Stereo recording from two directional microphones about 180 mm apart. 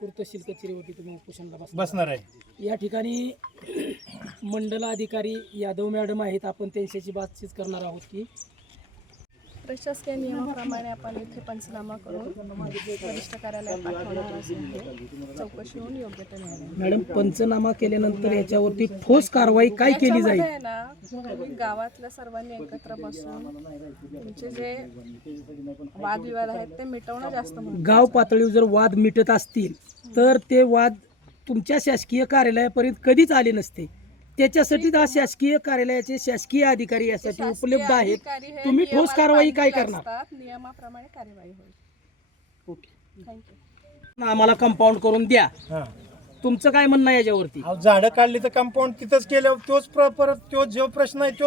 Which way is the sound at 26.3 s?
30° right (ahead or behind).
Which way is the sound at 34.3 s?
55° left (ahead or behind).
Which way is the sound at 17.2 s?
55° left (ahead or behind).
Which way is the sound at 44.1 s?
65° left (ahead or behind).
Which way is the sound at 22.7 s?
10° right (ahead or behind).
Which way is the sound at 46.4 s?
60° left (ahead or behind).